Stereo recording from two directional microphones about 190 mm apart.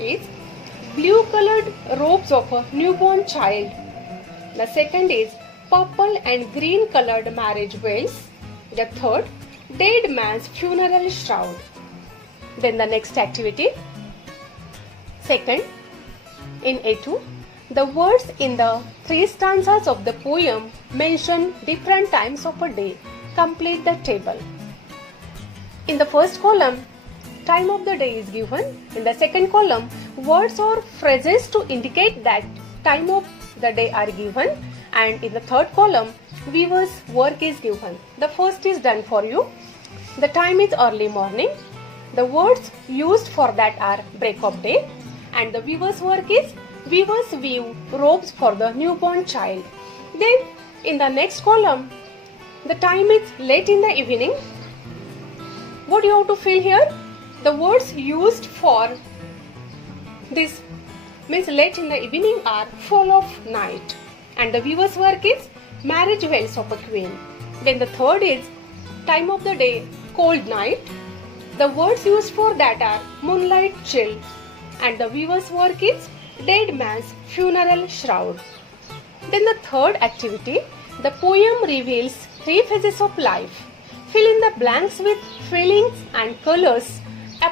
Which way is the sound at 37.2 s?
25° left (ahead or behind).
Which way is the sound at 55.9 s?
25° left (ahead or behind).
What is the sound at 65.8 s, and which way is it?
A woman's voice, 35° left (ahead or behind).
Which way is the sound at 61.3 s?
30° left (ahead or behind).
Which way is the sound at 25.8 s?
20° left (ahead or behind).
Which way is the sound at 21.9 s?
20° left (ahead or behind).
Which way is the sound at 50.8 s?
25° left (ahead or behind).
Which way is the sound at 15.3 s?
20° left (ahead or behind).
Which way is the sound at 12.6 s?
20° left (ahead or behind).